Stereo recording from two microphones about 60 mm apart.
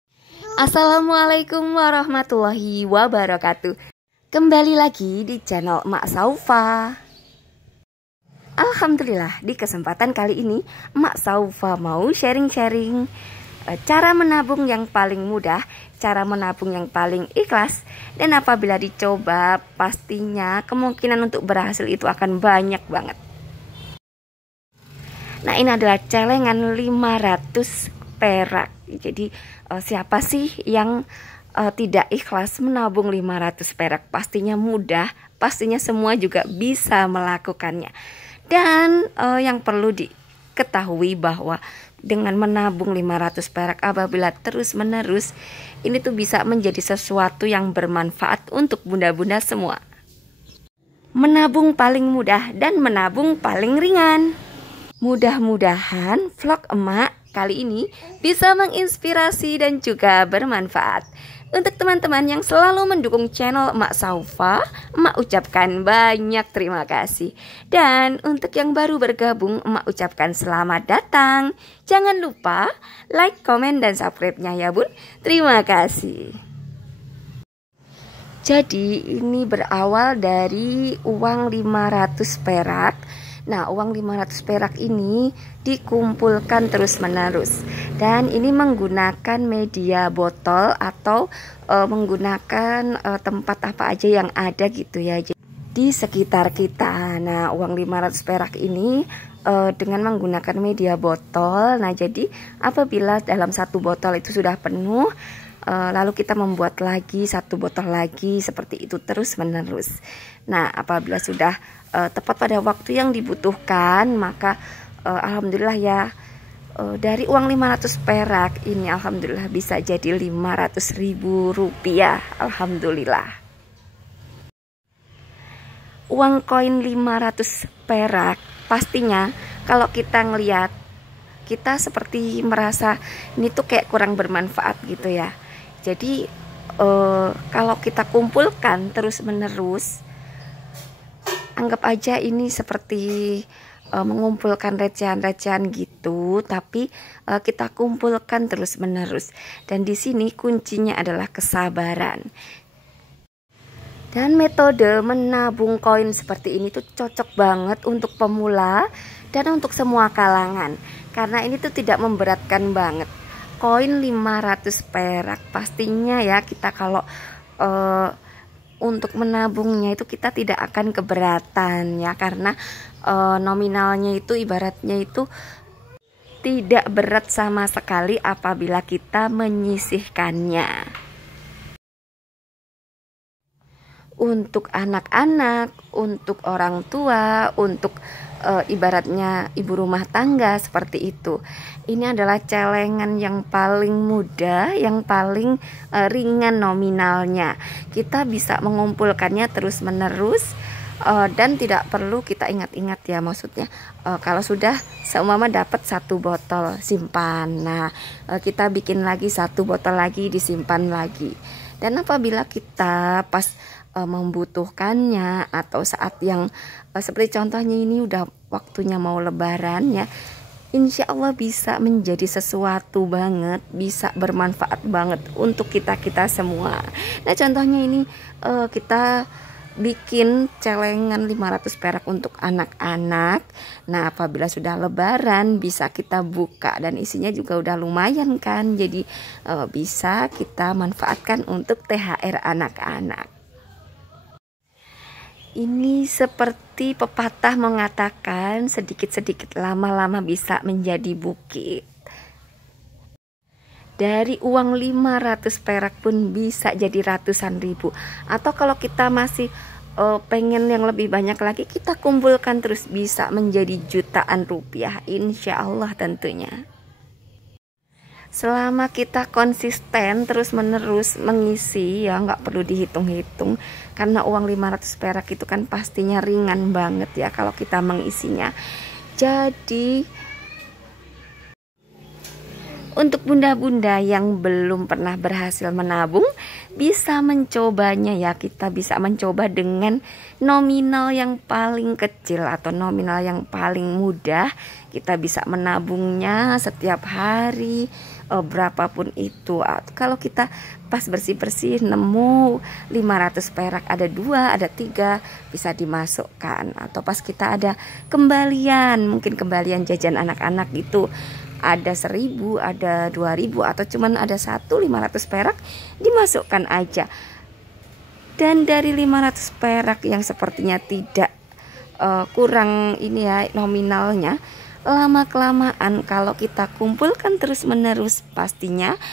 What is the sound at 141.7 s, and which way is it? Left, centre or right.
A woman's voice, centre.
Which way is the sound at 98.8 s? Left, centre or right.
Left.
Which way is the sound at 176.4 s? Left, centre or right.
Left.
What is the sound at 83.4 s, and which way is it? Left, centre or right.
Speech, centre.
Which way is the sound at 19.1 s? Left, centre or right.
Left.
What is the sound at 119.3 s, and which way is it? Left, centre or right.
A woman's voice, left.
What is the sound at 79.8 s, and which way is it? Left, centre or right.
Speech, left.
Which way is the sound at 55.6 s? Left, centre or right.
Left.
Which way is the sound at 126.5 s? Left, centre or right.
Left.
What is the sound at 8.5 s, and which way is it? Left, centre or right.
Speech, left.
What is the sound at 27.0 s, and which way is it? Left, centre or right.
A woman's voice, left.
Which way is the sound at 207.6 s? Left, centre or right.
Right.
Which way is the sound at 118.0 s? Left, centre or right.
Left.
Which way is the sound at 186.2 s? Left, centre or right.
Centre.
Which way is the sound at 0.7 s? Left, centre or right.
Left.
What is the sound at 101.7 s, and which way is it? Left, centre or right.
A woman's voice, left.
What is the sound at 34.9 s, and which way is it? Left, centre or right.
A woman's voice, centre.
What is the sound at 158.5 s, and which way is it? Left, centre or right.
Speech, left.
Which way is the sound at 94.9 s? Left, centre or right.
Left.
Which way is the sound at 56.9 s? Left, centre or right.
Left.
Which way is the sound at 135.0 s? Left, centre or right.
Left.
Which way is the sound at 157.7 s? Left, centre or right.
Left.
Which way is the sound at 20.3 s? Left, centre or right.
Left.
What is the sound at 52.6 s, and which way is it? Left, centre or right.
A woman's voice, centre.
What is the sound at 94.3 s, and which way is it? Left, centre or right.
A woman's voice, left.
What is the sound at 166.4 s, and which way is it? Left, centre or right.
Speech, left.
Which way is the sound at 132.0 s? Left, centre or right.
Centre.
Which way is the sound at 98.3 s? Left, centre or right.
Left.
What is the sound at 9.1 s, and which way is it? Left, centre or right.
Child singing, left.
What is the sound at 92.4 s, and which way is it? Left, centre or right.
A woman's voice, left.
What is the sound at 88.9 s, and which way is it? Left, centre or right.
A woman's voice, left.